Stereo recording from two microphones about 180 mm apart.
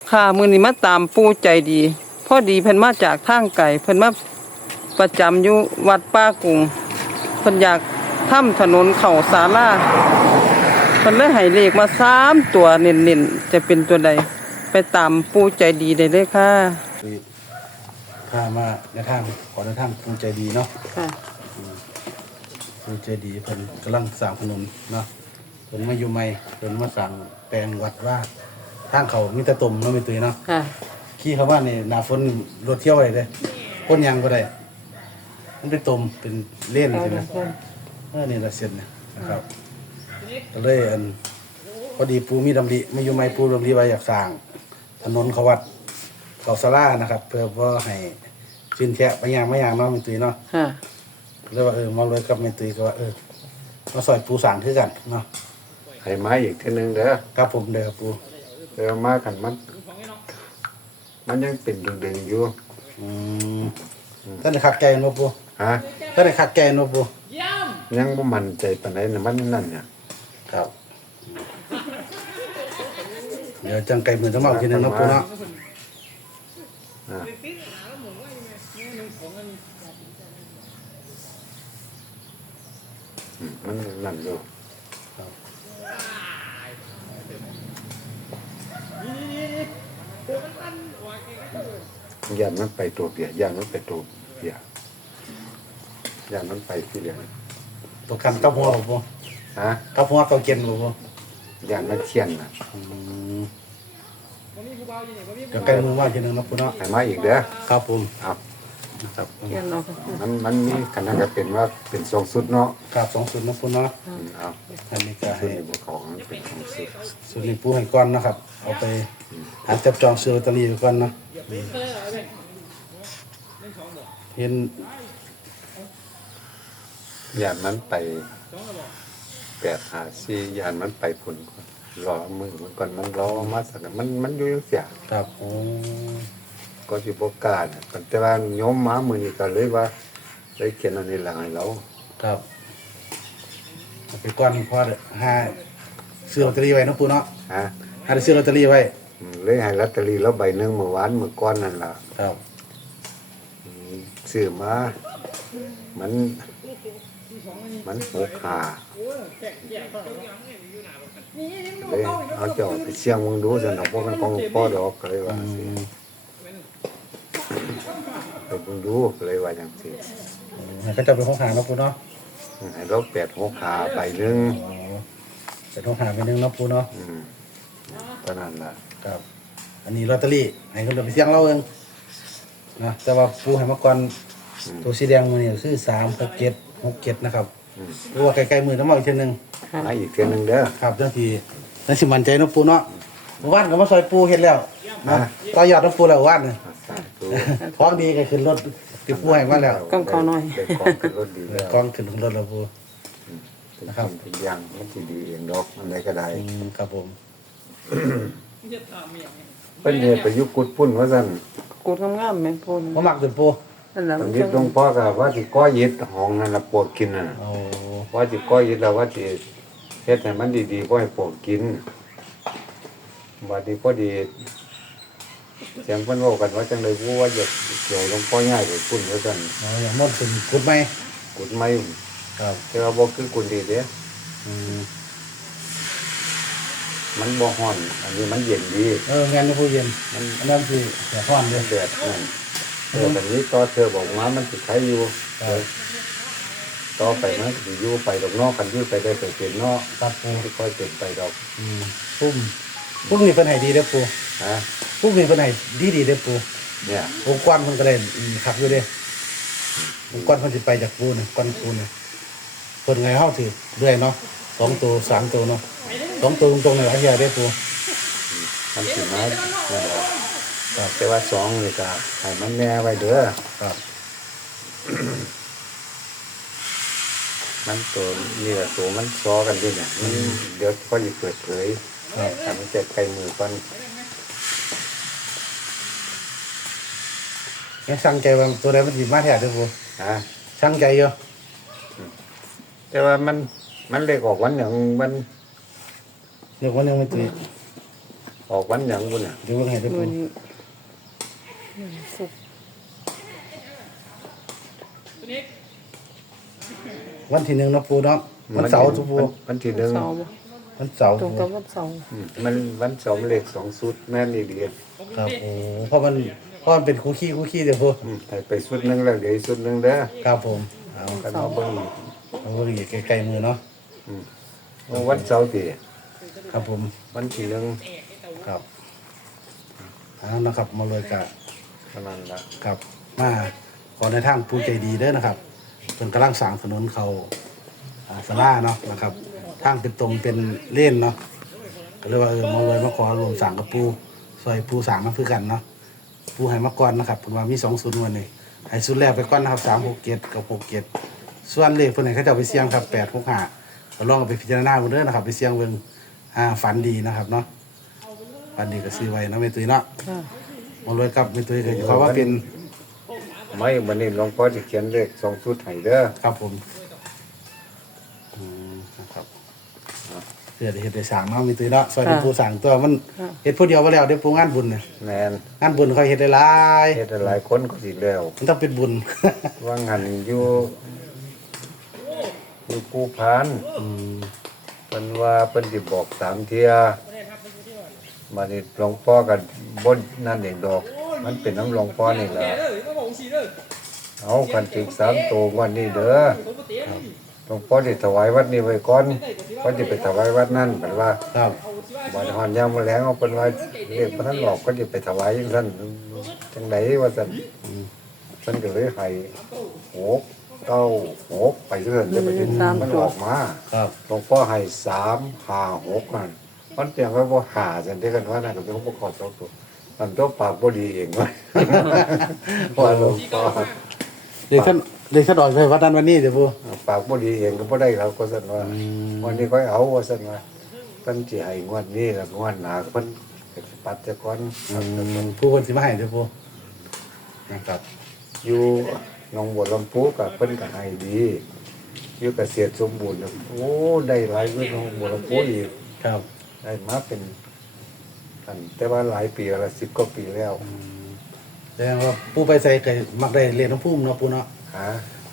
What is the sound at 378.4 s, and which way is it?
Speech, 50° left (ahead or behind).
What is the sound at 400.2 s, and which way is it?
Speech, 10° right (ahead or behind).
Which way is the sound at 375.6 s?
55° left (ahead or behind).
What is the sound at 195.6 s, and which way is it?
Speech, 55° left (ahead or behind).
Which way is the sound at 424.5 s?
30° left (ahead or behind).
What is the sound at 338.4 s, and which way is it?
Speech, 60° left (ahead or behind).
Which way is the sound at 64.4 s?
45° left (ahead or behind).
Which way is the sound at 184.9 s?
70° left (ahead or behind).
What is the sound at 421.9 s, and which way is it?
Speech, 55° left (ahead or behind).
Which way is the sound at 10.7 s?
65° right (ahead or behind).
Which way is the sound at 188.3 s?
50° left (ahead or behind).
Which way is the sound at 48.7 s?
45° left (ahead or behind).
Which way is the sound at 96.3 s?
5° right (ahead or behind).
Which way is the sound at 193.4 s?
40° left (ahead or behind).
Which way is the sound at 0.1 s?
Centre (ahead or behind).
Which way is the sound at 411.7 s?
5° right (ahead or behind).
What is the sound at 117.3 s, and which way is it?
Speech, 55° left (ahead or behind).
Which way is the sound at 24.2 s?
55° left (ahead or behind).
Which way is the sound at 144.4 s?
55° left (ahead or behind).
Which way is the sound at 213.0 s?
55° left (ahead or behind).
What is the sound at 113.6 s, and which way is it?
Speech, 55° left (ahead or behind).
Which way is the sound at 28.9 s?
55° left (ahead or behind).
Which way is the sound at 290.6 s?
55° left (ahead or behind).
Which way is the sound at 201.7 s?
55° left (ahead or behind).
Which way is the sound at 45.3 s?
55° left (ahead or behind).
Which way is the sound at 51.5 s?
50° left (ahead or behind).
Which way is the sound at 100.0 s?
50° left (ahead or behind).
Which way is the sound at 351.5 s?
60° left (ahead or behind).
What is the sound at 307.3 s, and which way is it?
Speech, 50° left (ahead or behind).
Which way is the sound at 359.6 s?
55° left (ahead or behind).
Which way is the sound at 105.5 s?
50° left (ahead or behind).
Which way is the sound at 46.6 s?
55° left (ahead or behind).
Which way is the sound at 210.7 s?
15° right (ahead or behind).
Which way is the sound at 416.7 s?
5° right (ahead or behind).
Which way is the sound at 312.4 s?
Centre (ahead or behind).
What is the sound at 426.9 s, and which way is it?
Speech, 5° right (ahead or behind).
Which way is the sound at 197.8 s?
55° left (ahead or behind).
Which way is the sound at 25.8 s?
55° left (ahead or behind).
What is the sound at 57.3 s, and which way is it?
Speech, 45° left (ahead or behind).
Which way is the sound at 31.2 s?
55° left (ahead or behind).